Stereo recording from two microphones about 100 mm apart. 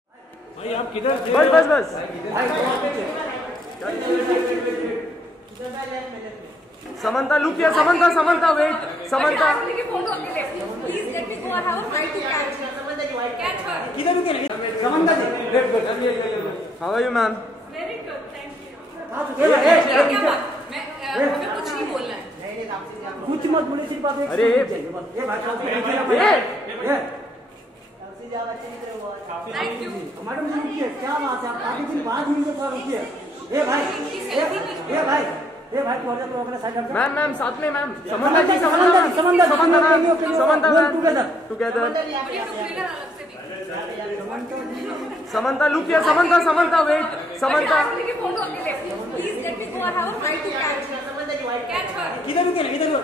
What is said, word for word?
भाई आप किधर थे? बस बस बस समंता लुक किया, समंता समंता वेट, समंता किधर रुके? समंता जी wait good. How are you ma'am? Very good, thank you. मैं हमें कुछ नहीं बोलना है, कुछ मत बोले, सिर्फ आप अरे ये बात थैंक यू मैडम जी। रुकिए, क्या बात है, आप काफी दिन बाद हुई तो रुकिए। ए भाई ए भाई ए भाई थोड़ा प्रोग्रेस साइड हट। मैम मैम साथ में मैम, समंता जी Samantha Samantha Samantha Samantha together together Samantha look किया, समंता समंता वेट, समंता किधर रुके? इधर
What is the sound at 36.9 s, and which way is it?
A woman's voice, 15° left (ahead or behind).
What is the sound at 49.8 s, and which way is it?
A woman's voice, 25° left (ahead or behind).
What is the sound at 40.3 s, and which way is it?
A man's voice, centre (ahead or behind).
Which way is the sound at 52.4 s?
60° left (ahead or behind).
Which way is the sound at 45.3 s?
Centre (ahead or behind).